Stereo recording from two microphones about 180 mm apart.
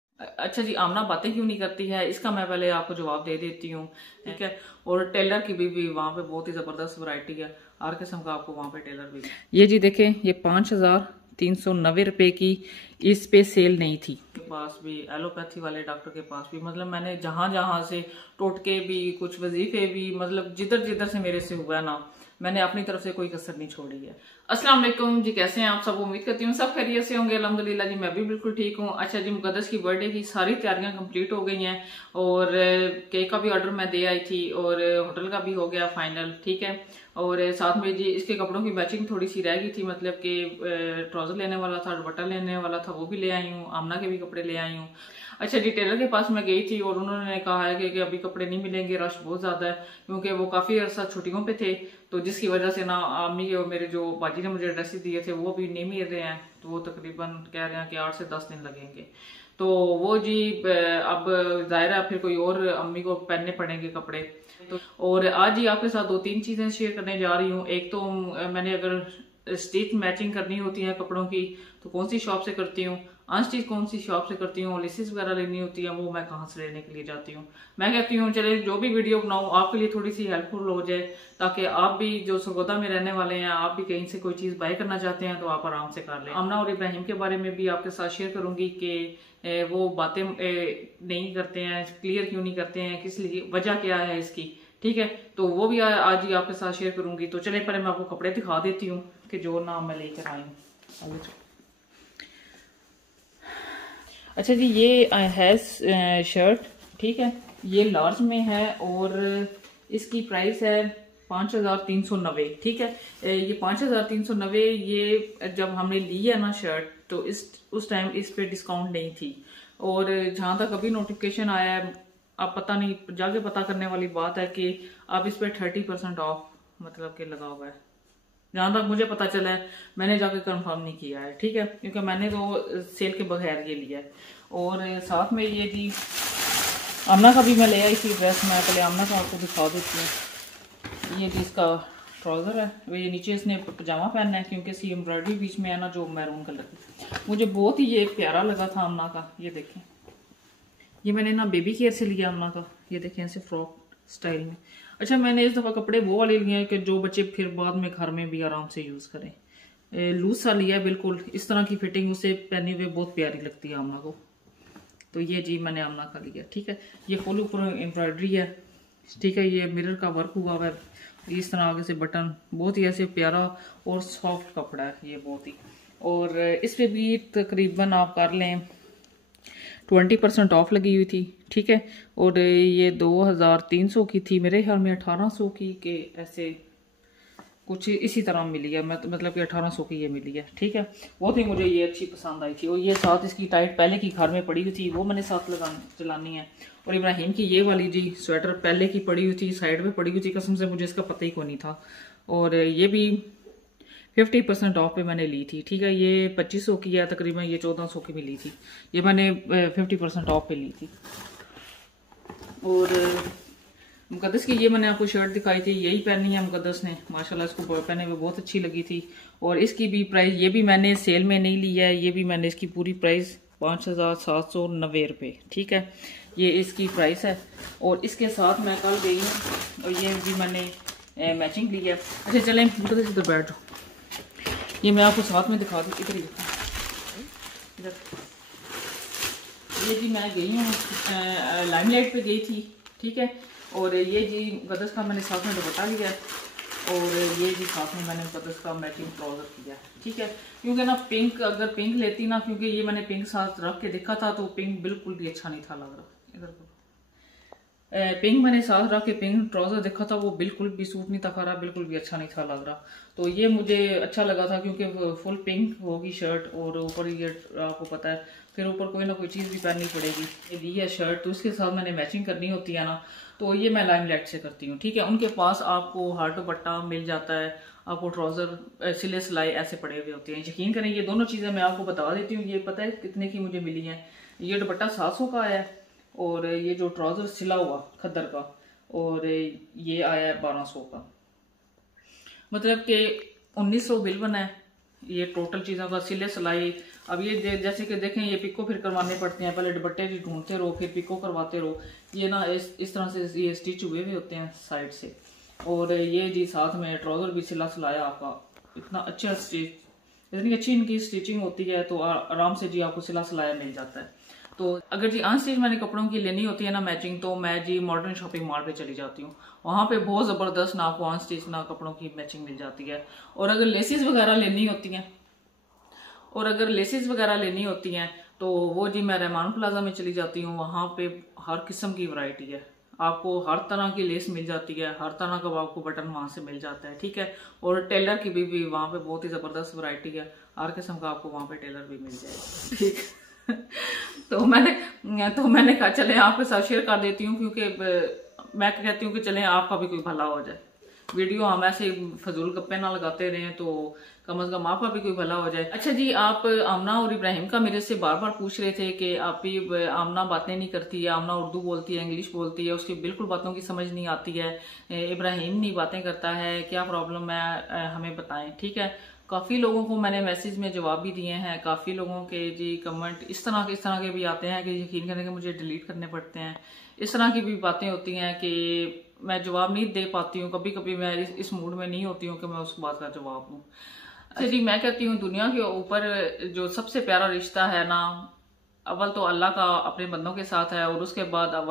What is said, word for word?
अच्छा जी, आमना बातें क्यों नहीं करती है, इसका मैं पहले आपको जवाब दे देती हूँ, ठीक है। और टेलर की भी, भी वहाँ पे बहुत ही ज़बरदस्त वैरायटी है, हर किस्म का आपको वहाँ पे टेलर भी। ये जी देखें, ये पाँच हज़ार तीन सौ नब्बे रुपये की इस पे सेल नहीं थी। के पास भी एलोपैथी वाले डॉक्टर के पास भी, मतलब मैंने जहाँ जहाँ से टोटके भी, कुछ वजीफे भी, मतलब जिधर जिधर से मेरे से हुआ ना, मैंने अपनी तरफ से कोई कसर नहीं छोड़ी है। अस्सलाम वालेकुम जी, कैसे हैं आप सब? उम्मीद करती हूँ सब खैरियत से होंगे। अल्हम्दुलिल्लाह जी, मैं भी बिल्कुल ठीक हूँ। अच्छा जी, मुकद्दस की बर्थडे की सारी तैयारियां कंप्लीट हो गई हैं और केक का भी ऑर्डर मैं दे आई थी और होटल का भी हो गया फाइनल, ठीक है। और साथ में जी इसके कपड़ों की मैचिंग थोड़ी सी रह गई थी, मतलब कि ट्राउजर लेने वाला था, दुपट्टा लेने वाला था, वो भी ले आई हूँ। आमना के भी कपड़े ले आई हूँ। अच्छा जी, टेलर के पास मैं गई थी और उन्होंने कहा है कि, कि अभी कपड़े नहीं मिलेंगे, रश बहुत ज़्यादा है, क्योंकि वो काफ़ी अर्सा छुट्टियों पे थे, तो जिसकी वजह से ना आमी और मेरे जो बाजी ने मुझे ड्रेसेस दिए थे वो भी नहीं मिल रहे हैं, तो वो तकरीबन कह रहे हैं कि आठ से दस दिन लगेंगे। तो वो जी अब ज़ाहिर है फिर कोई और अम्मी को पहनने पड़ेंगे कपड़े। तो और आज ही आपके साथ दो तीन चीज़ें शेयर करने जा रही हूँ। एक तो मैंने अगर स्टिच मैचिंग करनी होती है कपड़ों की तो कौन सी शॉप से करती हूँ, अनस्टिच कौन सी शॉप से करती हूँ, लेसिस वगैरह लेनी होती है वो मैं कहाँ से लेने के लिए जाती हूँ। मैं कहती हूँ चले जो भी वीडियो बनाऊँ आपके लिए थोड़ी सी हेल्पफुल हो जाए, ताकि आप भी जो सरगोदा में रहने वाले हैं, आप भी कहीं से कोई चीज़ बाय करना चाहते हैं तो आप आराम से कर लें। आमना और इब्राहिम के बारे में भी आपके साथ शेयर करूँगी कि वो बातें नहीं करते हैं, क्लियर क्यों नहीं करते हैं, किस लिए, वजह क्या है इसकी, ठीक है। तो वो भी आज ही आपके साथ शेयर करूँगी। तो चले पहले मैं आपको कपड़े दिखा देती हूँ कि जो नाम मैं लेकर आई हूँ। अच्छा जी, ये है शर्ट, ठीक है, ये लार्ज में है और इसकी प्राइस है पाँच हज़ार तीन सौ नब्बे, ठीक है। ये पाँच हज़ार तीन सौ नब्बे ये जब हमने ली है ना शर्ट, तो इस उस टाइम इस पे डिस्काउंट नहीं थी। और जहाँ तक अभी नोटिफिकेशन आया है, आप पता नहीं, जाके पता करने वाली बात है कि आप इस पे थर्टी परसेंट ऑफ मतलब के लगा हुआ है, जहाँ तक मुझे पता चला है। मैंने जाके कंफर्म नहीं किया है, ठीक है, क्योंकि मैंने तो सेल के बगैर ये लिया है। और साथ में ये जी आमना का भी मैं ले आई थी ड्रेस, मैं पहले आमना का आपको दिखा देती हूँ। ये जी इसका ट्राउज़र है, ये नीचे इसने पजामा पहनना है क्योंकि सी एम्ब्रॉयडरी बीच में है ना जो मैरून कलर की, मुझे बहुत ही ये प्यारा लगा था आमना का। ये देखें, ये मैंने ना बेबी केयर से लिया आमना का, ये देखें ऐसे फ्रॉक स्टाइल में। अच्छा, मैंने इस दफ़ा कपड़े वो वाले लिए हैं कि जो बच्चे फिर बाद में घर में भी आराम से यूज़ करें। लूज सा लिया है बिल्कुल, इस तरह की फिटिंग उसे पहनी हुई बहुत प्यारी लगती है आमना को। तो ये जी मैंने आमना का लिया, ठीक है। ये फुल ऊपर एम्ब्रॉयडरी है, ठीक है, ये मिरर का वर्क हुआ हुआ है, इस तरह आगे से बटन, बहुत ही ऐसे प्यारा और सॉफ्ट कपड़ा है ये बहुत ही। और इस पर भी तकरीबन आप कर लें ट्वेंटी परसेंट ऑफ लगी हुई थी, ठीक है। और ये दो हज़ार तीन सौ की थी, मेरे ख्याल में अठारह सौ की के ऐसे कुछ इसी तरह मिली है, मतलब कि अठारह सौ की ये मिली है, ठीक है। बहुत ही मुझे ये अच्छी पसंद आई थी। और ये साथ इसकी टाइट पहले की घर में पड़ी हुई थी, वो मैंने साथ लगा चलानी है। और इब्राहिम की ये वाली जी स्वेटर पहले की पड़ी हुई थी, साइड में पड़ी हुई थी, कसम से मुझे इसका पता ही को नहीं था। और ये भी फिफ्टी परसेंट ऑफ पे मैंने ली थी, ठीक है। ये पच्चीस सौ की या तकरीबन ये चौदह सौ की मिली थी, ये मैंने फिफ्टी परसेंट ऑफ पे ली थी। और मुकद्दस की ये मैंने आपको शर्ट दिखाई थी, यही पहनी है मुकद्दस ने, माशाल्लाह इसको पहने हुए बहुत अच्छी लगी थी। और इसकी भी प्राइस, ये भी मैंने सेल में नहीं लिया है, ये भी मैंने इसकी पूरी प्राइस पाँच हज़ार सात सौ नब्बे रुपये, ठीक है, ये इसकी प्राइस है। और इसके साथ मैं कल गई हूँ और ये भी मैंने ए, मैचिंग लिया। अच्छा चलें मुकद्दस इधर बैठ जाओ, ये मैं आपको साथ में दिखा दूँ, इधर इधर ये जी मैं गई हूँ लाइमलाइट पे गई थी, ठीक है। और ये जी मुकद्दस का मैंने साथ में दुपट्टा लिया और ये जी साथ में मैंने मुकद्दस का मैचिंग ट्राउज़र किया, ठीक है। क्योंकि ना पिंक, अगर पिंक लेती ना, क्योंकि ये मैंने पिंक साथ रख के देखा था तो पिंक बिल्कुल भी अच्छा नहीं था लग रहा। इधर पिंक मैंने साथ रख के पिंक ट्राउज़र देखा था, वो बिल्कुल भी सूट नहीं था कर रहा, बिल्कुल भी अच्छा नहीं था लग रहा। तो ये मुझे अच्छा लगा था क्योंकि फुल पिंक होगी शर्ट और ऊपर ये आपको पता है फिर ऊपर कोई ना कोई चीज़ भी पहननी पड़ेगी। ये दी है शर्ट तो उसके साथ मैंने मैचिंग करनी होती है ना, तो ये मैं लाइमलाइट से करती हूँ, ठीक है। उनके पास आपको हार्ड दुपट्टा मिल जाता है, आपको ट्राउज़र सिले सिलाई ऐसे पड़े हुए होते हैं। यकीन करें ये दोनों चीज़ें मैं आपको बता देती हूँ, ये पता है कितने की मुझे मिली हैं। ये दुपट्टा सात सौ का आया और ये जो ट्राउज़र सिला हुआ खद्दर का और ये आया है बारह सौ का, मतलब कि उन्नीस सौ बिल बना है ये टोटल चीज़ों का, सिले सिलाई। अब ये जैसे कि देखें ये पिको फिर करवाने पड़ते हैं, पहले दुपट्टे भी ढूंढते रहो फिर पिको करवाते रहो, ये ना इस इस तरह से ये स्टिच हुए हुए होते हैं साइड से। और ये जी साथ में ट्राउज़र भी सिला सिलाया आपका, इतना अच्छा स्टिच, इतनी अच्छी इनकी स्टिचिंग होती है तो आराम से जी आपको सिला सिलाया मिल जाता है। तो अगर जी अनस्टिच मैंने कपड़ों की लेनी होती है ना मैचिंग, तो मैं जी मॉडर्न शॉपिंग मॉल पे चली जाती हूँ, वहाँ पे बहुत ज़बरदस्त ना आपको अनस्टिच ना कपड़ों की मैचिंग मिल जाती है। और अगर लेसिस वगैरह लेनी होती हैं और अगर लेसिस वगैरह लेनी होती हैं तो वो जी मैं रहमान प्लाजा में चली जाती हूँ, वहाँ पे हर किस्म की वैरायटी है, आपको हर तरह की लेस मिल जाती है, हर तरह का आपको बटन वहाँ से मिल जाता है, ठीक है। और टेलर की भी, भी वहाँ पे बहुत ही ज़बरदस्त वैरायटी है, हर किस्म का आपको वहाँ पे टेलर भी मिल जाएगा, ठीक तो मैंने तो मैंने कहा चले आपके साथ शेयर कर देती हूँ, क्योंकि मैं कहती हूँ कि चलें आपका भी कोई भला हो जाए। वीडियो हम ऐसे फजूल गप्पे ना लगाते रहे तो कम अज कम आपका भी कोई भला हो जाए। अच्छा जी, आप आमना और इब्राहिम का मेरे से बार बार पूछ रहे थे कि आप भी आमना बातें नहीं करती है, आमना उर्दू बोलती है, इंग्लिश बोलती है, उसकी बिल्कुल बातों की समझ नहीं आती है, इब्राहिम नहीं बातें करता है, क्या प्रॉब्लम है हमें बताएं, ठीक है। काफ़ी लोगों को मैंने मैसेज में जवाब भी दिए हैं, काफ़ी लोगों के जी कमेंट इस तरह के इस तरह के भी आते हैं कि यकीन करने के मुझे डिलीट करने पड़ते हैं, इस तरह की भी बातें होती हैं कि मैं जवाब नहीं दे पाती हूँ, कभी कभी मैं इस, इस मूड में नहीं होती हूँ कि मैं उस बात का जवाब दूँ। अच्छा जी, मैं कहती हूँ दुनिया के ऊपर जो सबसे प्यारा रिश्ता है ना, अव्वल तो अल्लाह का अपने बंदों के साथ है और उसके बाद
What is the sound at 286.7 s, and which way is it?
Speech, 30° left (ahead or behind).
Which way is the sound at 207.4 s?
80° left.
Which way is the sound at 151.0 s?
45° left (ahead or behind).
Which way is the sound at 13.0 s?
75° left (ahead or behind).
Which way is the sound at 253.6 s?
15° left (ahead or behind).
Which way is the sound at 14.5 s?
10° left (ahead or behind).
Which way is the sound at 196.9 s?
55° left (ahead or behind).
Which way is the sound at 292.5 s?
45° left (ahead or behind).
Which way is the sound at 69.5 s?
5° left (ahead or behind).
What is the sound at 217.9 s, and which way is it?
Speech, 50° left (ahead or behind).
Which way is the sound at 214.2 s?
55° left (ahead or behind).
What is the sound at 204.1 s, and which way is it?
Speech, 75° left (ahead or behind).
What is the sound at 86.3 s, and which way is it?
Speech, 5° left (ahead or behind).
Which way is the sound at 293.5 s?
15° left (ahead or behind).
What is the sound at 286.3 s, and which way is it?
Speech, 10° left (ahead or behind).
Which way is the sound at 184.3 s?
70° left (ahead or behind).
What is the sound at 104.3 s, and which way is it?
Speech, 50° left (ahead or behind).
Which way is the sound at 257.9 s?
50° left (ahead or behind).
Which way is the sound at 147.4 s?
35° left (ahead or behind).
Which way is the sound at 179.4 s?
65° left (ahead or behind).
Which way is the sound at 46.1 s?
5° left (ahead or behind).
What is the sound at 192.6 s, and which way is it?
Speech, 25° left (ahead or behind).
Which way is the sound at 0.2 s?
10° left (ahead or behind).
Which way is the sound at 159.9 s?
55° left (ahead or behind).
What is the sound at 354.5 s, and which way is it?
Speech, 10° left (ahead or behind).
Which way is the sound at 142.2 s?
40° left (ahead or behind).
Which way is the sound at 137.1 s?
45° left (ahead or behind).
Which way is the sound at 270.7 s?
50° left (ahead or behind).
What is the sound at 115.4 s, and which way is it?
Speech, 10° left (ahead or behind).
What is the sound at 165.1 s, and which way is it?
Speech, 55° left (ahead or behind).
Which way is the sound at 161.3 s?
55° left (ahead or behind).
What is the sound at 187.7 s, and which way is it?
Speech, 65° left (ahead or behind).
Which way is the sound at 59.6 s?
5° left (ahead or behind).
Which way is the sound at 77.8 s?
10° left (ahead or behind).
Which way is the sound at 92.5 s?
5° left (ahead or behind).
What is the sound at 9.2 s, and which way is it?
Speech, 75° left (ahead or behind).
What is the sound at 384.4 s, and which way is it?
Speech, 5° left (ahead or behind).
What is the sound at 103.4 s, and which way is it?
Snort, 70° left (ahead or behind).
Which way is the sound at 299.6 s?
30° left (ahead or behind).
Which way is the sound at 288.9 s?
40° left (ahead or behind).